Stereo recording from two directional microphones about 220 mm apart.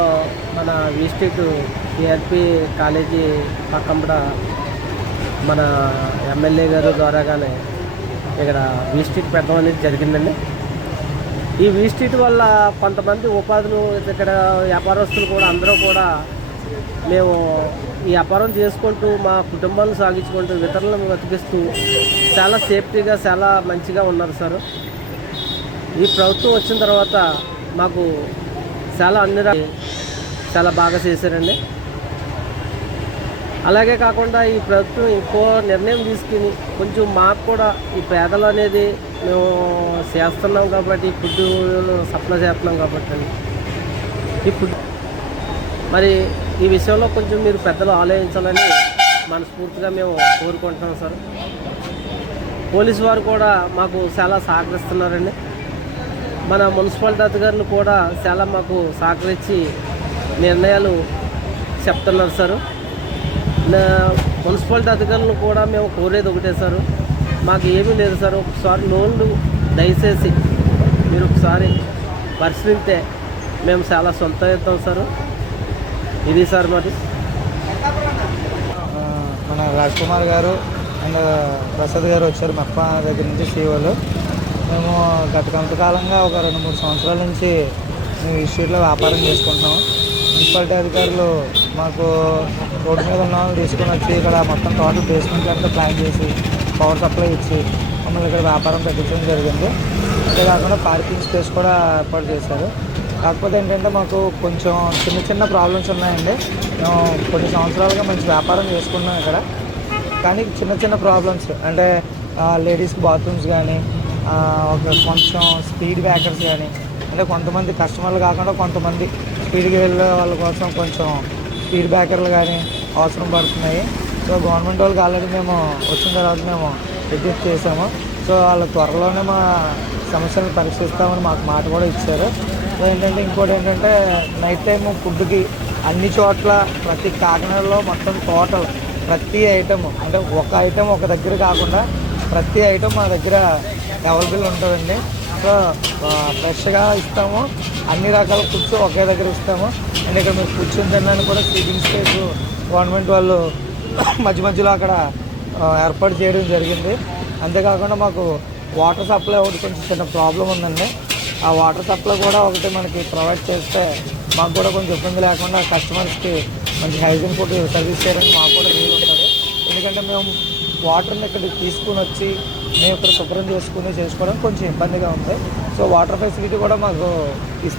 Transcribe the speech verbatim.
మన visit CRP college పక్కన మన ఎమ్మెల్యే గారు ద్వారాగానే ఇక్కడ విజిట్ పెట్టడం అనేది జరిగిందండి. ఈ విజిట్ వల్ల కొంతమంది ఉపాధులు ఇక్కడ వ్యాపారస్తులు కూడా అందరూ కూడా మేము ఈ వ్యాపారం చేసుకుంటూ మా కుటుంబాలను సాగించుకుంటూ ఇతరులను బతికిస్తూ చాలా సేఫ్టీగా చాలా మంచిగా ఉన్నారు సార్. ఈ ప్రభుత్వం వచ్చిన తర్వాత మాకు చాలా అన్ని చాలా బాగా చేశారండి. అలాగే కాకుండా ఈ ప్రభుత్వం ఇంకో నిర్ణయం తీసుకుని కొంచెం మాకు కూడా ఈ పేదలు అనేది మేము చేస్తున్నాం కాబట్టి ఫుడ్ సప్లై చేస్తున్నాం కాబట్టి అండి ఈ ఫుడ్ మరి ఈ విషయంలో కొంచెం మీరు పెద్దలు ఆలోచించాలని మనస్ఫూర్తిగా మేము కోరుకుంటున్నాం సార్. పోలీసు వారు కూడా మాకు చాలా సహకరిస్తున్నారండి. మన మున్సిపాలిటీ అధికారులు కూడా చాలా మాకు సహకరించి నిర్ణయాలు చెప్తున్నారు సార్. మున్సిపాలిటీ అధికారులను కూడా మేము కోరేది ఒకటే సార్, మాకు ఏమీ లేదు సార్. ఒకసారి లోన్లు దయచేసి మీరు ఒకసారి పరిశీలిస్తే మేము చాలా సంతోషిస్తాం సార్. ఇది సార్ మరి మన రాజ్ కుమార్ గారు అండ్ ప్రసాద్ గారు వచ్చారు మెప్ప దగ్గర నుంచి సీఓలు. మేము గత కొంతకాలంగా ఒక రెండు మూడు సంవత్సరాల నుంచి మేము ఈ స్ట్రీట్లో వ్యాపారం చేసుకుంటున్నాం. మున్సిపాలిటీ అధికారులు మాకు రోడ్డు మీద ఉన్న వాళ్ళని తీసుకొని వచ్చి ఇక్కడ మొత్తం టోటల్ బేస్మెంట్ అంతా ప్లాన్ చేసి పవర్ సప్లై ఇచ్చి మమ్మల్ని ఇక్కడ వ్యాపారం పెట్టించడం జరిగింది. అంతేకాకుండా పార్కింగ్ స్పేస్ కూడా ఏర్పాటు చేశారు. కాకపోతే ఏంటంటే మాకు కొంచెం చిన్న చిన్న ప్రాబ్లమ్స్ ఉన్నాయండి. మేము కొన్ని సంవత్సరాలుగా మంచి వ్యాపారం చేసుకున్నాం ఇక్కడ, కానీ చిన్న చిన్న ప్రాబ్లమ్స్ అంటే లేడీస్ బాత్రూమ్స్ కానీ ఒక కొంచెం స్పీడ్ బ్రేకర్స్ కానీ అంటే కొంతమంది కస్టమర్లు కాకుండా కొంతమంది స్పీడ్గా వెళ్ళే వాళ్ళ కోసం కొంచెం స్పీడ్ బ్రేకర్లు కానీ అవసరం పడుతున్నాయి. సో గవర్నమెంట్ వాళ్ళకి ఆల్రెడీ మేము వచ్చిన తర్వాత మేము రిక్వెస్ట్ చేసాము. సో వాళ్ళు త్వరలోనే మా సమస్యలను పరిశీలిస్తామని మాకు మాట కూడా ఇచ్చారు. సో ఏంటంటే ఇంకోటి ఏంటంటే నైట్ టైం ఫుడ్కి అన్ని చోట్ల ప్రతి కాకినాడలో మొత్తం టోటల్ ప్రతి ఐటమ్ అంటే ఒక ఐటమ్ ఒక దగ్గర కాకుండా ప్రతి ఐటమ్ మా దగ్గర అవైలబుల్ ఉంటుందండి. సో ఫ్రెష్గా ఇస్తాము, అన్ని రకాల ఫుడ్స్ ఒకే దగ్గర ఇస్తాము. అండ్ ఇక్కడ మీరు కూర్చొని తినడానికి కూడా సీటింగ్ స్పేస్ గవర్నమెంట్ వాళ్ళు మధ్య మధ్యలో అక్కడ ఏర్పాటు చేయడం జరిగింది. అంతేకాకుండా మాకు వాటర్ సప్లై ఒకటి కొంచెం చిన్న ప్రాబ్లం ఉందండి. ఆ వాటర్ సప్లై కూడా ఒకటి మనకి ప్రొవైడ్ చేస్తే మాకు కూడా కొంచెం ఇబ్బంది లేకుండా కస్టమర్స్కి మంచి హైజీన్ ఫుడ్ సర్వీస్ చేయడానికి మాకు కూడా వీలు ఉంటుంది. ఎందుకంటే మేము వాటర్ని ఇక్కడికి తీసుకుని వచ్చి మేము ఇక్కడ శుభ్రం చేసుకుని చేసుకోవడానికి కొంచెం ఇబ్బందిగా ఉంది. సో వాటర్ ఫెసిలిటీ కూడా మాకు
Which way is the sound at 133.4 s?
25° right (ahead or behind).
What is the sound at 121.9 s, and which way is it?
Speech, 30° right (ahead or behind).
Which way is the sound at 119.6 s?
30° right (ahead or behind).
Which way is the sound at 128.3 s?
30° right (ahead or behind).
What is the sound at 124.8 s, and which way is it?
Speech, 25° right (ahead or behind).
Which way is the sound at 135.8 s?
25° right (ahead or behind).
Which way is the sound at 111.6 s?
25° right (ahead or behind).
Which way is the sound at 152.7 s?
25° right (ahead or behind).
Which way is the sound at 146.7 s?
25° right (ahead or behind).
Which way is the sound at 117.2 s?
25° right (ahead or behind).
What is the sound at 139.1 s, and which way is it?
Speech, 25° right (ahead or behind).